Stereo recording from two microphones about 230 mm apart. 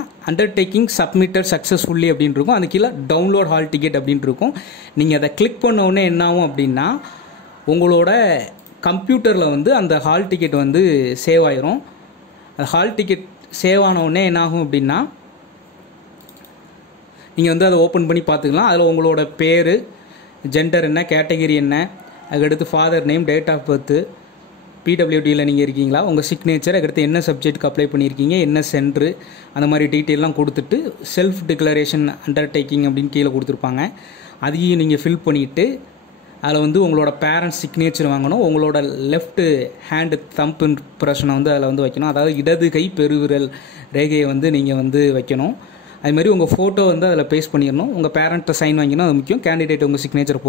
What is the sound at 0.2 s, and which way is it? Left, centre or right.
Speech, left.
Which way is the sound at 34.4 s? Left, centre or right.
Left.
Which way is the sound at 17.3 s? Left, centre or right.
Left.